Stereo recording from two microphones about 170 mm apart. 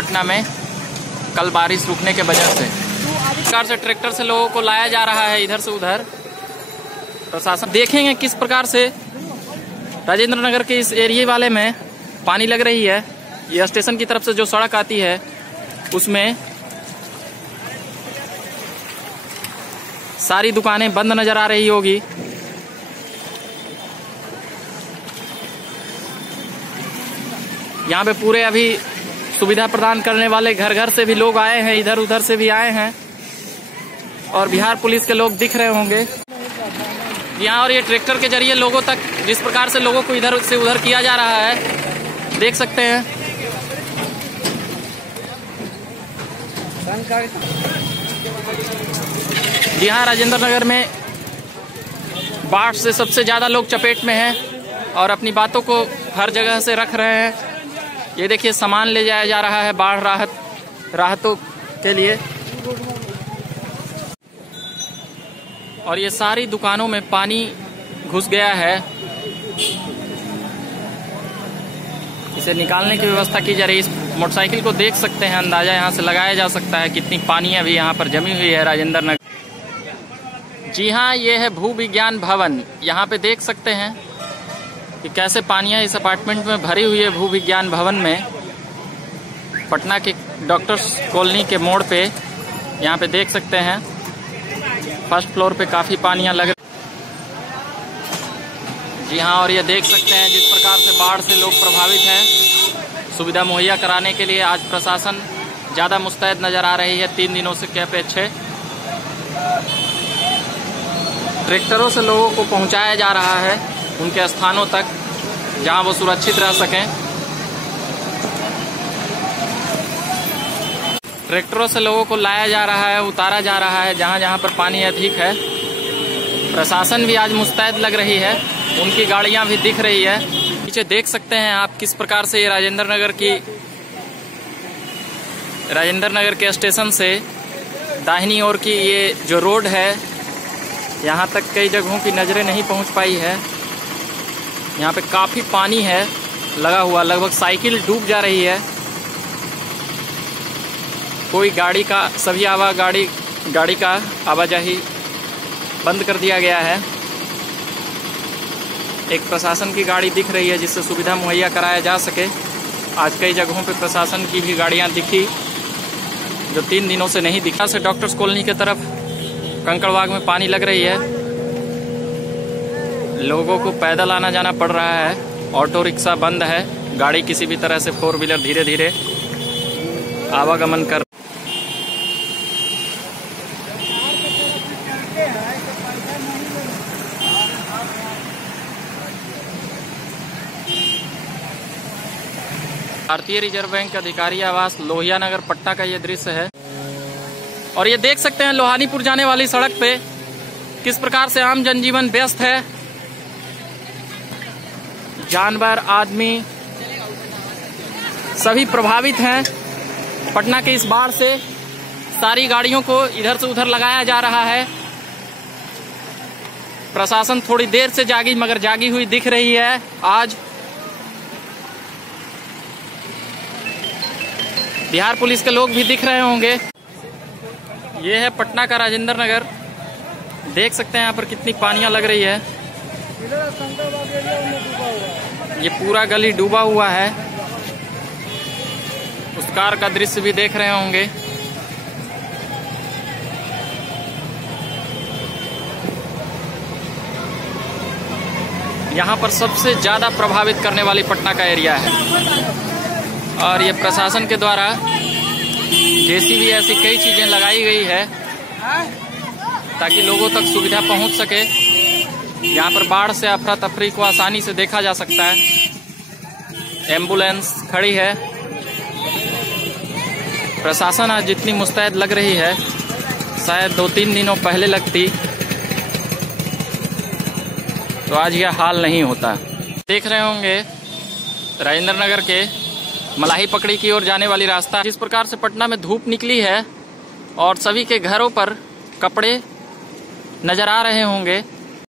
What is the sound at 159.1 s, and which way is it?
Speech, centre (ahead or behind).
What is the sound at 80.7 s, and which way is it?
Speech, 5° left (ahead or behind).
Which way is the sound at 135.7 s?
Centre (ahead or behind).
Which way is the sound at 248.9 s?
5° left (ahead or behind).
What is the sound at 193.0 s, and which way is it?
Speech, 5° left (ahead or behind).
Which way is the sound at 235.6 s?
5° left (ahead or behind).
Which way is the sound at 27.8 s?
Centre (ahead or behind).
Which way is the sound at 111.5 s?
15° left (ahead or behind).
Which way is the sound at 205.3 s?
10° right (ahead or behind).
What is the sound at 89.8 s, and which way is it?
Speech, 5° left (ahead or behind).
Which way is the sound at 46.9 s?
55° right (ahead or behind).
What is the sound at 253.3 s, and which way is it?
Speech, centre (ahead or behind).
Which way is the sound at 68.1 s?
Centre (ahead or behind).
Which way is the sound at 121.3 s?
Centre (ahead or behind).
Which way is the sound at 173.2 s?
Centre (ahead or behind).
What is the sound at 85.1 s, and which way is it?
Speech, 10° left (ahead or behind).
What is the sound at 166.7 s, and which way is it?
Speech, centre (ahead or behind).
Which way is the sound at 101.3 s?
10° right (ahead or behind).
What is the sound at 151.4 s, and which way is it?
Speech, centre (ahead or behind).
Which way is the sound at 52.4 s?
Centre (ahead or behind).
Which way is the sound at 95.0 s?
5° left (ahead or behind).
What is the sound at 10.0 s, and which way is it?
Speech, 5° left (ahead or behind).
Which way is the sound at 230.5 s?
5° left (ahead or behind).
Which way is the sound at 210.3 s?
10° right (ahead or behind).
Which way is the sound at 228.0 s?
Centre (ahead or behind).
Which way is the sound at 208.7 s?
5° right (ahead or behind).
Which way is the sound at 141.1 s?
Centre (ahead or behind).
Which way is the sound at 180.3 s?
Centre (ahead or behind).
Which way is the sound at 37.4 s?
Centre (ahead or behind).